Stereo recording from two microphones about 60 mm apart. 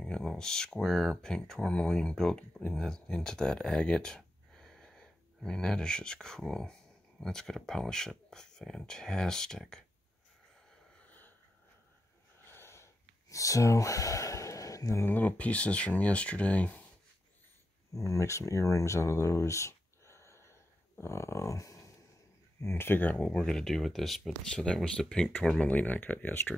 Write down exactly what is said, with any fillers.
I got a little square pink tourmaline built in the, into that agate. I mean, that is just cool. That's going to polish up fantastic. So, and then the little pieces from yesterday, I'm going to make some earrings out of those. Uh, and figure out what we're going to do with this. But so that was the pink tourmaline I cut yesterday.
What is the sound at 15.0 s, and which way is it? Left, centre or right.
Speech, left.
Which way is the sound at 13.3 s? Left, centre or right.
Left.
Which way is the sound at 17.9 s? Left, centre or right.
Left.